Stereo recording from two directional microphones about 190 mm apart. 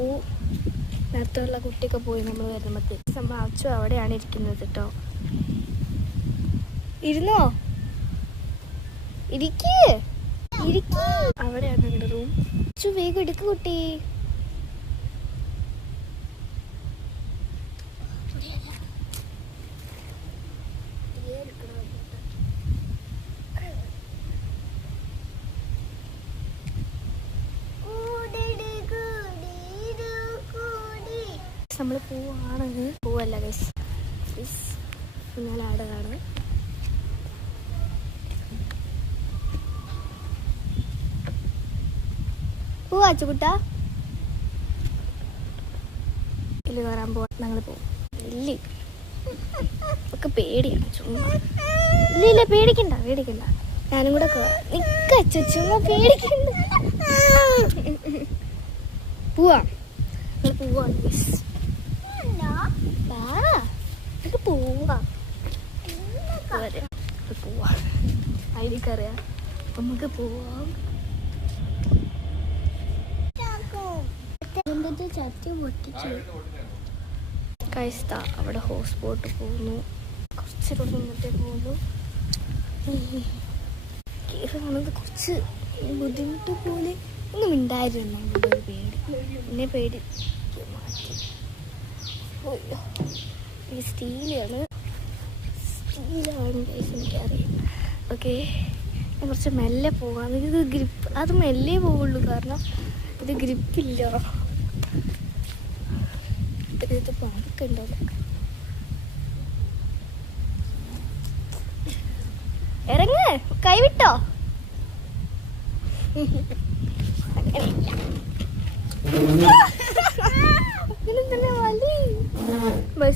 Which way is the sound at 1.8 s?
25° left (ahead or behind).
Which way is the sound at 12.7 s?
20° left (ahead or behind).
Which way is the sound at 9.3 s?
20° left (ahead or behind).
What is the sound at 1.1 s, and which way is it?
Clip-clop, 40° left (ahead or behind).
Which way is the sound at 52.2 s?
5° left (ahead or behind).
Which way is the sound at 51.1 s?
30° left (ahead or behind).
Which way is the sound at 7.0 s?
35° left (ahead or behind).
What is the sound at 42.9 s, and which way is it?
Speech, 10° left (ahead or behind).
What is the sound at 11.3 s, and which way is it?
Speech, 5° left (ahead or behind).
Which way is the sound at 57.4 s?
25° left (ahead or behind).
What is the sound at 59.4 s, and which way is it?
Speech, 45° left (ahead or behind).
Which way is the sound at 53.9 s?
20° left (ahead or behind).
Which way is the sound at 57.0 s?
40° left (ahead or behind).